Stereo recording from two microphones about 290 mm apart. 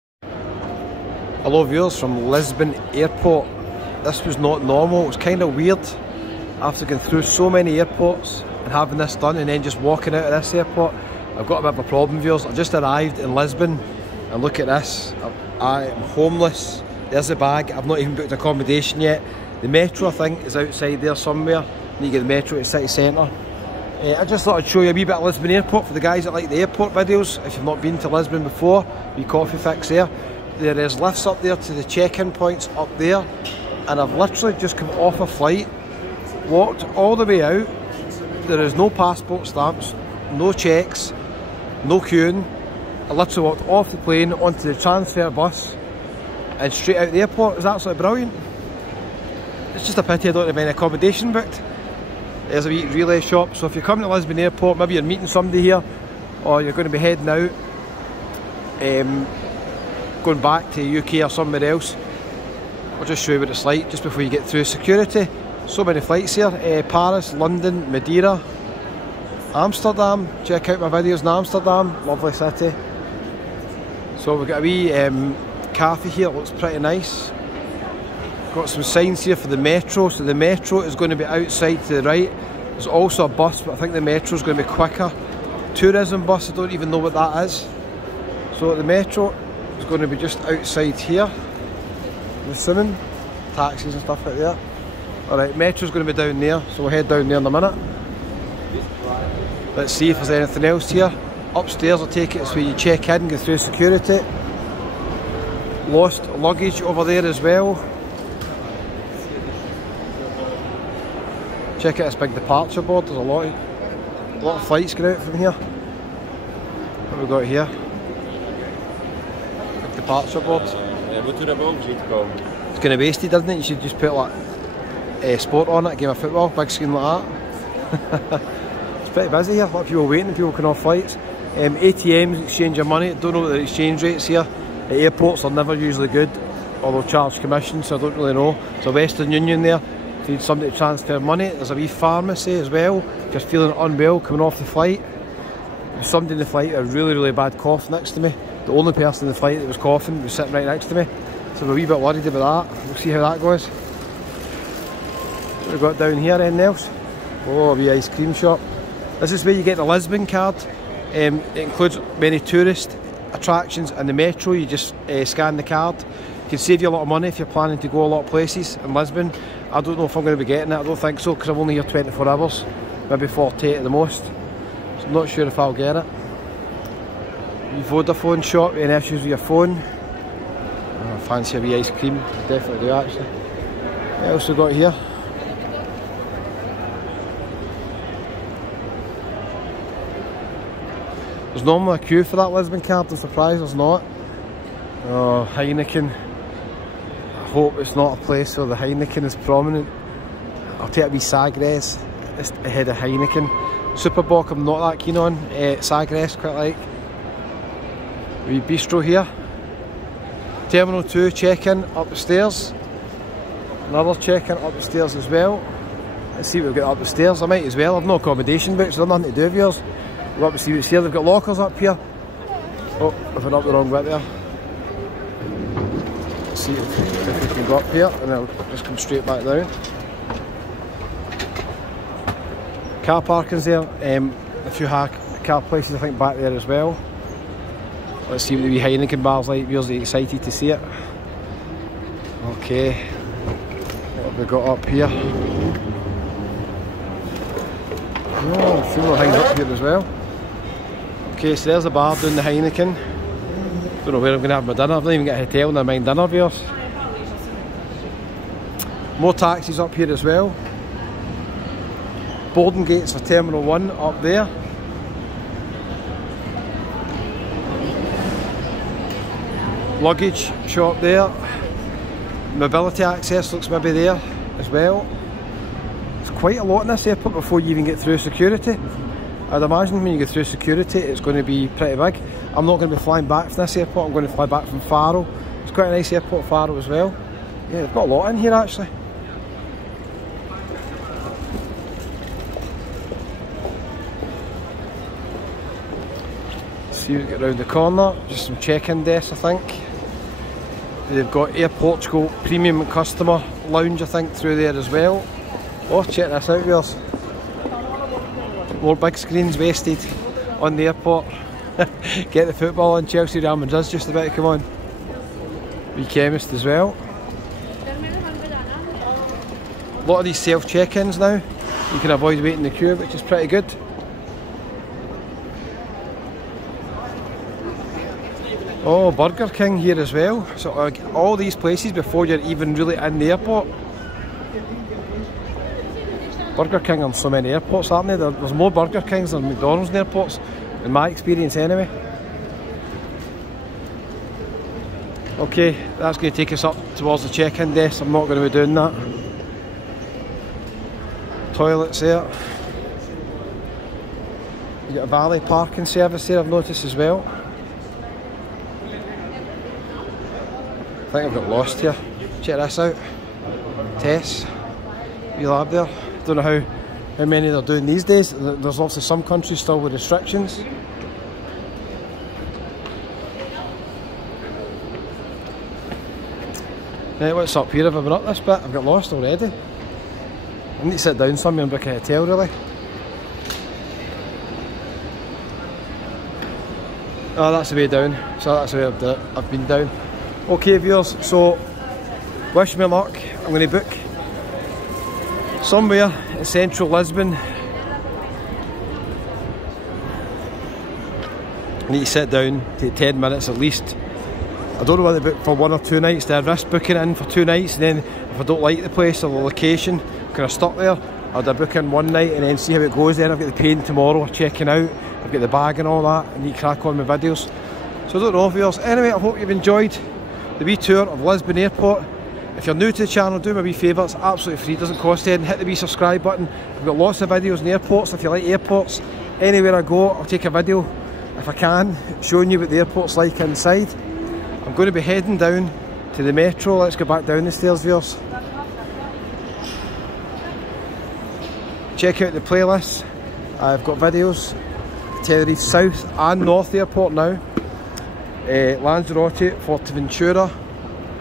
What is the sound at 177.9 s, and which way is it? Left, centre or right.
Speech, centre.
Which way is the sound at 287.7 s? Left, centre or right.
Centre.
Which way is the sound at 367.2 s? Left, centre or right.
Centre.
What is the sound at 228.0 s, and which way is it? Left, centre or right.
Speech, centre.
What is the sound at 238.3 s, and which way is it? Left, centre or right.
Speech, centre.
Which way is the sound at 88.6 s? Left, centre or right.
Centre.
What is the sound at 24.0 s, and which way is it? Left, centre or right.
Speech, centre.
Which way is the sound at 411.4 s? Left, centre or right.
Centre.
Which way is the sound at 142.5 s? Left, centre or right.
Centre.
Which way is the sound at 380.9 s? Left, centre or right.
Centre.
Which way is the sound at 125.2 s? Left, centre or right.
Centre.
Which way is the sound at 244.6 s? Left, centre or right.
Centre.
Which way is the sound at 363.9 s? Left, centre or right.
Centre.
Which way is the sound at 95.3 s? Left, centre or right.
Centre.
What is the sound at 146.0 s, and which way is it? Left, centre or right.
Speech, centre.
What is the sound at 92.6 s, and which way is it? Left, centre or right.
Speech, centre.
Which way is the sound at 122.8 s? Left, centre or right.
Centre.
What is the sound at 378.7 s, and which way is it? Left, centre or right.
Speech, centre.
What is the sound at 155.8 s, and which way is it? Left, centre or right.
Speech, centre.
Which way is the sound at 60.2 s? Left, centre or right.
Centre.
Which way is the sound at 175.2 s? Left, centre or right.
Centre.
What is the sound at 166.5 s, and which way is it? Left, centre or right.
Speech, centre.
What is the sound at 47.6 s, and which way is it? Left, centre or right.
Speech, centre.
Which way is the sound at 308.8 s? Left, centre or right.
Centre.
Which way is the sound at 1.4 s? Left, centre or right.
Centre.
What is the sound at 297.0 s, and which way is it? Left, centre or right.
Speech, centre.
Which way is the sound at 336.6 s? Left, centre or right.
Centre.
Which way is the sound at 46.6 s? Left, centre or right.
Centre.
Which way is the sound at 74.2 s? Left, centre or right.
Centre.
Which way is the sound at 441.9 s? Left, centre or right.
Centre.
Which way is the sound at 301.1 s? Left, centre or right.
Centre.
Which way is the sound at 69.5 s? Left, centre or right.
Centre.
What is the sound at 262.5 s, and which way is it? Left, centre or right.
Speech, centre.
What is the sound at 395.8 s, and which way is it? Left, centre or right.
Speech, centre.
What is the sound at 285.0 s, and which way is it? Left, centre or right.
Speech, centre.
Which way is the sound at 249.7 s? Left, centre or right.
Centre.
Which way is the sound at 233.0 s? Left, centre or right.
Centre.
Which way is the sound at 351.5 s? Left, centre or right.
Centre.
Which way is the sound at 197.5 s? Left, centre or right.
Centre.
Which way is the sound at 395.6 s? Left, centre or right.
Centre.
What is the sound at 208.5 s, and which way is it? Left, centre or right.
Speech, centre.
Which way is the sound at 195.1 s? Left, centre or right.
Centre.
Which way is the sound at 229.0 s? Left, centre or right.
Centre.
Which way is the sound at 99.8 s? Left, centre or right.
Centre.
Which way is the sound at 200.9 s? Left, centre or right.
Centre.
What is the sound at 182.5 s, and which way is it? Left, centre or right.
Speech, centre.